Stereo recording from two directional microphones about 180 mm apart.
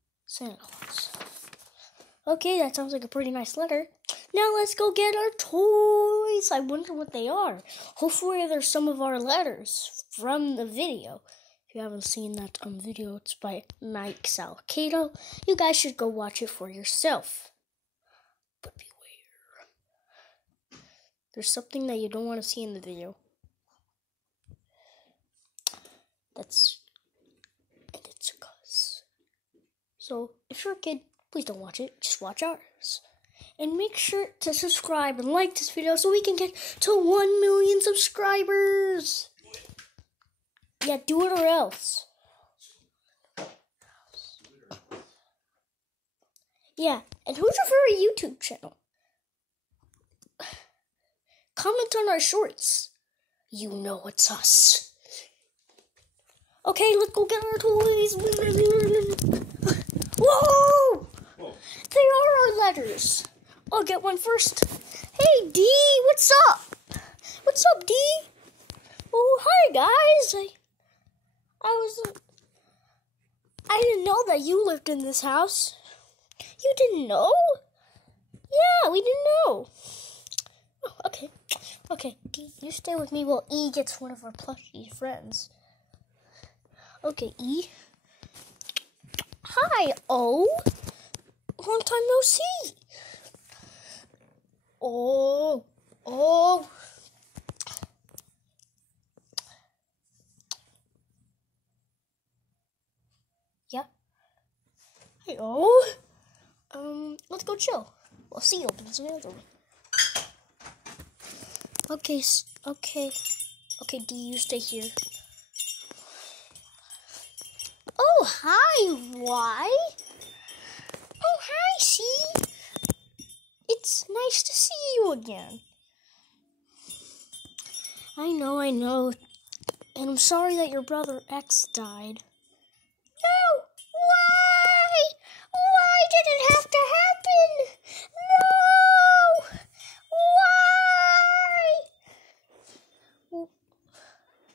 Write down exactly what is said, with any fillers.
Santa Claus. Okay, that sounds like a pretty nice letter. Now let's go get our toys. I wonder what they are. Hopefully there's some of our letters from the video. If you haven't seen that um, video, it's by Mike Salcato. You guys should go watch it for yourself. But beware. There's something that you don't want to see in the video. That's... And it's a cuss. So, if you're a kid, please don't watch it. Just watch ours. And make sure to subscribe and like this video so we can get to one million subscribers. Yeah, do it or else. Yeah, and who's your favorite YouTube channel? Comment on our shorts. You know it's us. Okay, let's go get our toys. Whoa! Whoa. They are our letters. I'll get one first. Hey, D, what's up? What's up, D? Oh, hi, guys. I, I was... I didn't know that you lived in this house. You didn't know? Yeah, we didn't know. Oh, okay. Okay, D, you stay with me while E gets one of our plushy friends. Okay, E. Hi, O. Long time no see. Oh, oh. Yeah. Hey, O. Um, let's go chill. Well, C opens the other one. Okay, okay. Okay, D, you stay here. Oh, hi, Y. Oh, hi, C. It's nice to see you again. I know, I know. And I'm sorry that your brother X died. No! Why? Why did it have to happen? No!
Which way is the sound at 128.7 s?
25° left (ahead or behind).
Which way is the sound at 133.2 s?
20° left (ahead or behind).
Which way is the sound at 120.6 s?
5° left (ahead or behind).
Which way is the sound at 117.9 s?
25° left (ahead or behind).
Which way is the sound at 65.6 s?
25° right (ahead or behind).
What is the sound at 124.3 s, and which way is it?
A child's voice, centre (ahead or behind).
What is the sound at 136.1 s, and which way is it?
A child's voice, 15° left (ahead or behind).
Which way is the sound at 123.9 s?
20° left (ahead or behind).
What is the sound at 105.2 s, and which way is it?
Speech, 5° left (ahead or behind).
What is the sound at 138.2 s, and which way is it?
Cat, 10° left (ahead or behind).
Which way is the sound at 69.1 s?
15° left (ahead or behind).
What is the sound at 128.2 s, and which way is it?
Speech, 20° left (ahead or behind).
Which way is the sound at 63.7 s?
5° left (ahead or behind).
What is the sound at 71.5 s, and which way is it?
A child's voice, 30° left (ahead or behind).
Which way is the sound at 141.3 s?
30° left (ahead or behind).